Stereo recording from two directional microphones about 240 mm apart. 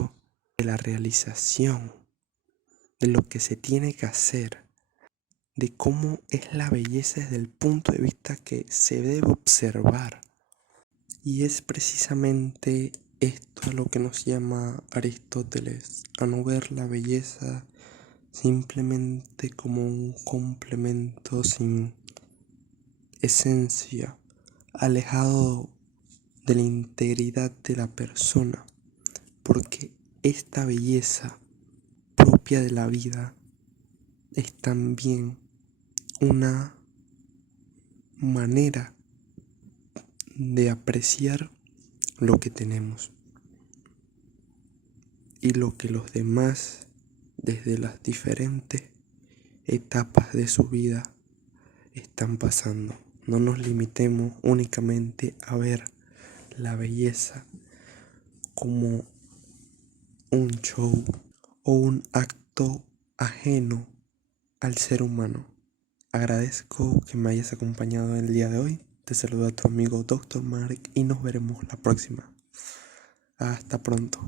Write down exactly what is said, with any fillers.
de la realización, de lo que se tiene que hacer, de cómo es la belleza desde el punto de vista que se debe observar. Y es precisamente esto a lo que nos llama Aristóteles, a no ver la belleza simplemente como un complemento sin esencia, alejado de la integridad de la persona, porque esta belleza propia de la vida es también una manera de apreciar lo que tenemos y lo que los demás, desde las diferentes etapas de su vida, están pasando. No nos limitemos únicamente a ver la belleza como un show o un acto ajeno al ser humano. Agradezco que me hayas acompañado el día de hoy. Te saluda tu amigo doctor Mark y nos veremos la próxima. Hasta pronto.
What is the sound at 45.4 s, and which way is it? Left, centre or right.
Speech, right.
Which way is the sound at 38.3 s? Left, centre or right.
Right.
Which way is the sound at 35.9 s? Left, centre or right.
Right.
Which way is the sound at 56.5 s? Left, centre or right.
Right.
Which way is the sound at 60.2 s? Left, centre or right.
Right.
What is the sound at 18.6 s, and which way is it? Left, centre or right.
Speech, right.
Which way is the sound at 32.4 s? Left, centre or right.
Right.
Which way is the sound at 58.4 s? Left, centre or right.
Right.